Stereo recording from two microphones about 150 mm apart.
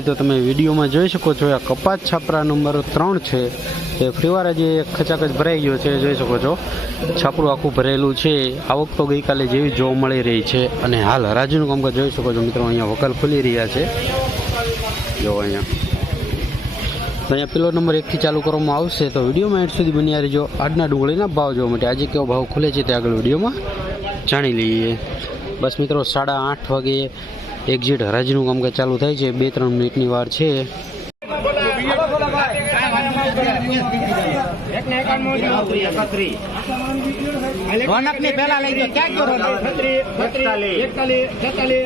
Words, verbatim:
तो તમે વિડીયોમાં જોઈ શકો છો આ કપાસ છાપરા નંબર ત્રણ છે એ ફરીવાર આજે ખચાખચ ભરાઈ ગયો છે। જોઈ શકો છો છાપરું આખું ભરેલું છે। આવક તો ગઈકાલે જેવી જોવા મળી રહી છે અને હાલ હરાજીનું કામકાજ જોઈ શકો છો મિત્રો। અહીંયા વકલ ખુલી રહ્યા છે। જો અહીંયા તો અહીંયા પેલો નંબર એકથી ચાલુ કરવામાં આવશે। તો વિડીયોમાં એન્ડ સુધી બન્યા રહેજો। આજના ડુંગળીના ભાવ જોવા માટે આજે કેવો ભાવ ખુલે છે તે આગળ વિડીયોમાં જાણી લઈએ। બસ મિત્રો સાડા આઠ વાગે એક્ઝિટ હરાજીનું કામકાજ ચાલુ થાય છે। બે ત્રણ મિનિટની વાર છે।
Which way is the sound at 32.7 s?
90° left.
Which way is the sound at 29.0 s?
30° left (ahead or behind).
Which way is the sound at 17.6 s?
25° left (ahead or behind).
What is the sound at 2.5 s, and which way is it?
Speech, 20° left (ahead or behind).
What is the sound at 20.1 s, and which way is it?
Speech, 30° left (ahead or behind).